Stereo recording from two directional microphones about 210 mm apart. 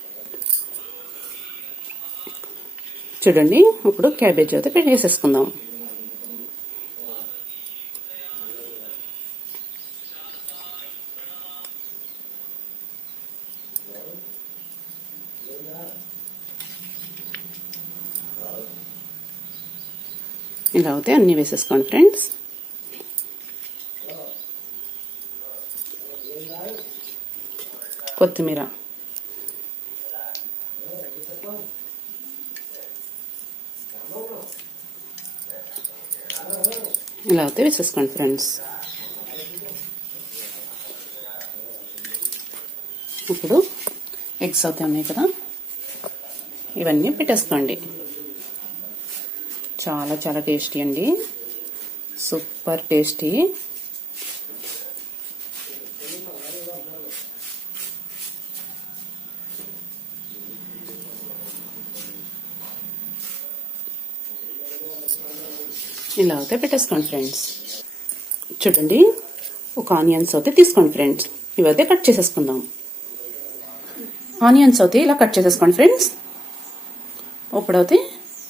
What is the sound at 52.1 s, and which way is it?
Speech, 10° right (ahead or behind).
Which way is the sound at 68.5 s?
5° right (ahead or behind).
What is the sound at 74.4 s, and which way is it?
Speech, centre (ahead or behind).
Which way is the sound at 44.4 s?
5° right (ahead or behind).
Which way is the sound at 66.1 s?
5° right (ahead or behind).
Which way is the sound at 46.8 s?
10° right (ahead or behind).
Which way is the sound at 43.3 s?
15° right (ahead or behind).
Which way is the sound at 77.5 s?
Centre (ahead or behind).